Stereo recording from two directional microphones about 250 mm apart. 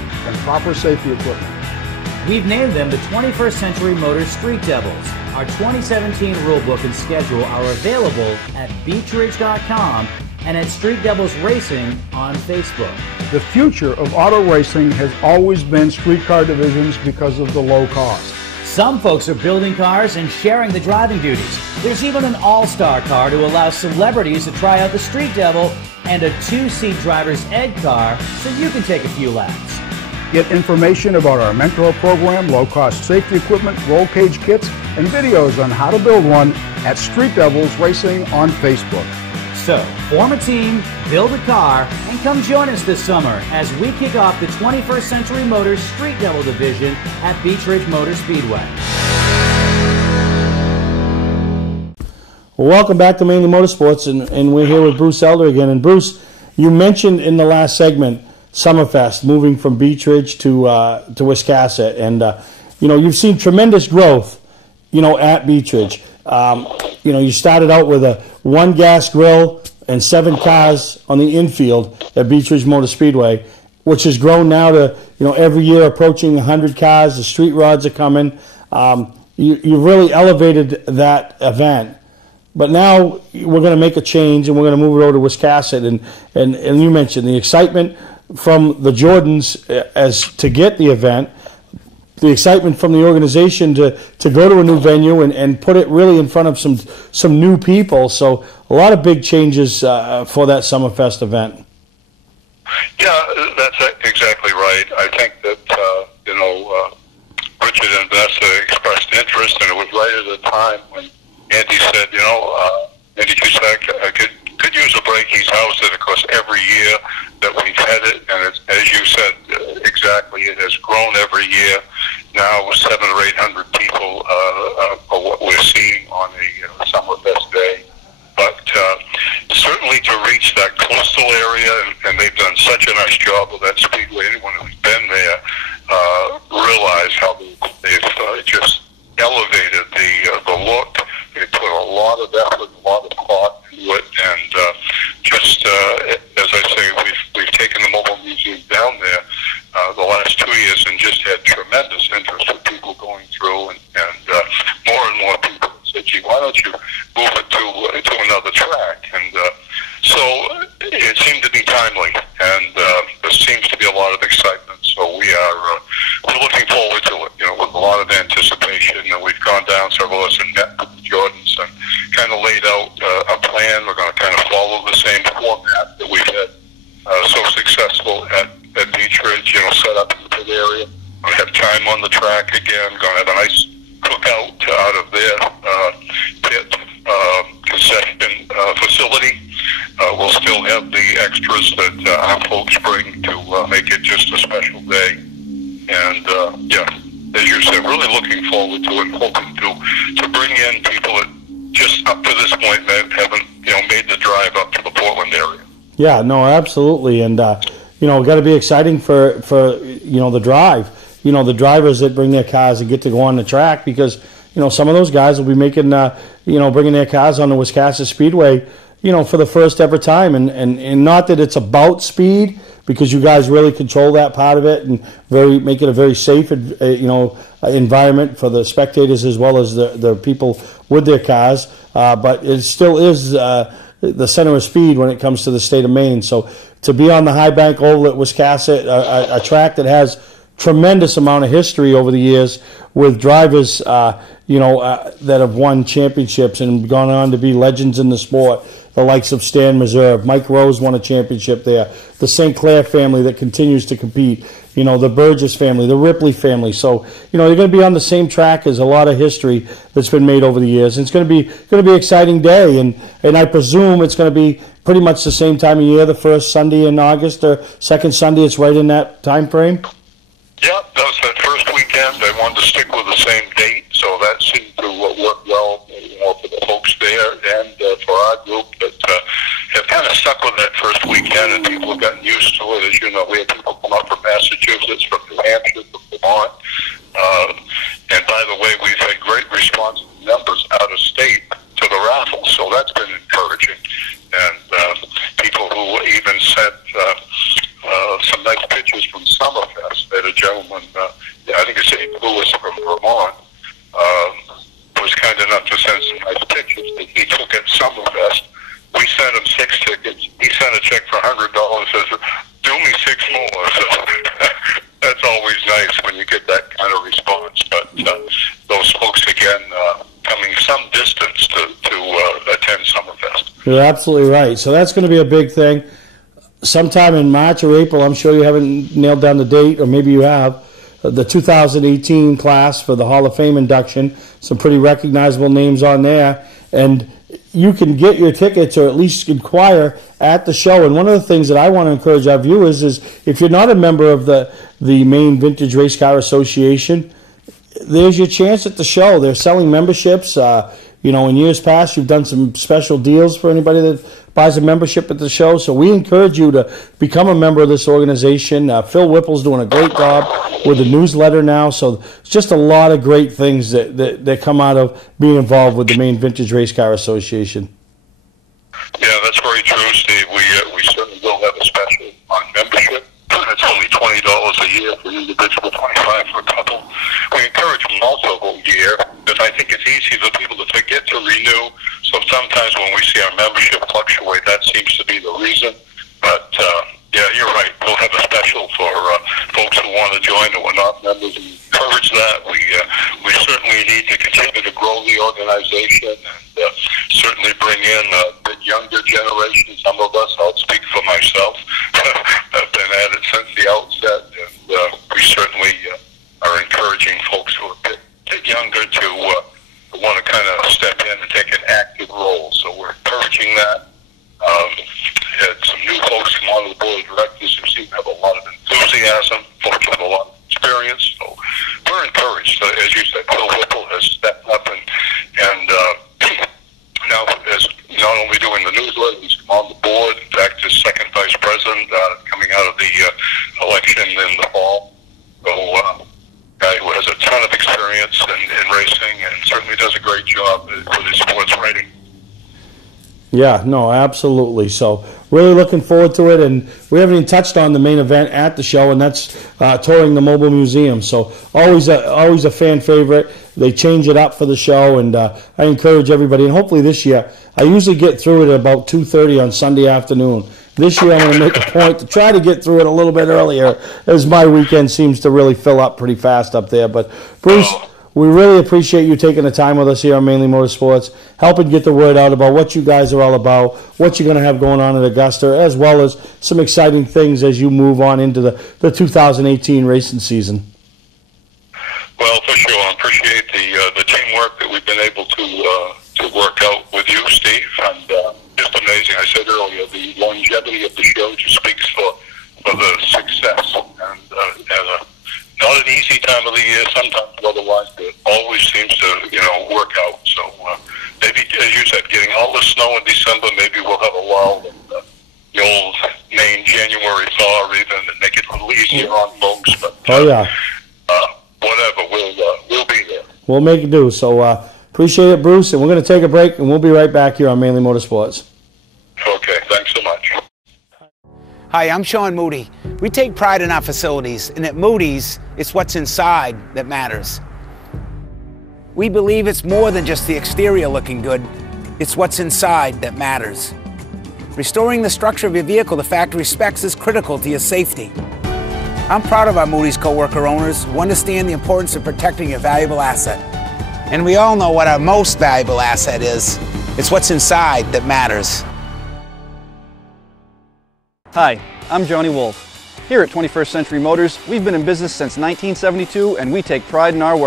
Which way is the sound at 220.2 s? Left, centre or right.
Centre.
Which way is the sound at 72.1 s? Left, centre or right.
Centre.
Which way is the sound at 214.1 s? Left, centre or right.
Right.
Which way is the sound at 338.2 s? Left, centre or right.
Right.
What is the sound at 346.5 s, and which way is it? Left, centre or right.
Speech, centre.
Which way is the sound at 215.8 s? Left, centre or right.
Right.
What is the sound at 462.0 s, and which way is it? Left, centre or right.
A man's voice, right.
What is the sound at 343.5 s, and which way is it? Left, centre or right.
Speech, centre.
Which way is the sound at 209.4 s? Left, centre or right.
Right.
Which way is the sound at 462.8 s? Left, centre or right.
Right.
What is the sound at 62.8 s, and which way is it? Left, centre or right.
A man's voice, right.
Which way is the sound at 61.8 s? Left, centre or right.
Centre.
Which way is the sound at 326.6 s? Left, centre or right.
Right.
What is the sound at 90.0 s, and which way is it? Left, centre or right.
Speech, right.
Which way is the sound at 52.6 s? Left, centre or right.
Right.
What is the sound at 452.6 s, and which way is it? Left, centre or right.
A man's voice, right.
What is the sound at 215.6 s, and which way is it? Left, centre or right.
A man's voice, centre.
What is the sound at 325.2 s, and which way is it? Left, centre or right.
Speech, right.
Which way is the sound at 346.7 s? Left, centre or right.
Right.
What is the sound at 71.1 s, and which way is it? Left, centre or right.
Speech, right.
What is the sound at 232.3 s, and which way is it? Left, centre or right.
A man's voice, right.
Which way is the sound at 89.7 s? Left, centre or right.
Centre.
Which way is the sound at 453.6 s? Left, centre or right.
Right.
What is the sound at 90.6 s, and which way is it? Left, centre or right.
Speech, centre.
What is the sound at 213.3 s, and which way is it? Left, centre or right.
Speech, centre.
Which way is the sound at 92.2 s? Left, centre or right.
Right.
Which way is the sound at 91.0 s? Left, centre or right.
Right.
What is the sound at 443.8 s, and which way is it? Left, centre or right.
A man's voice, right.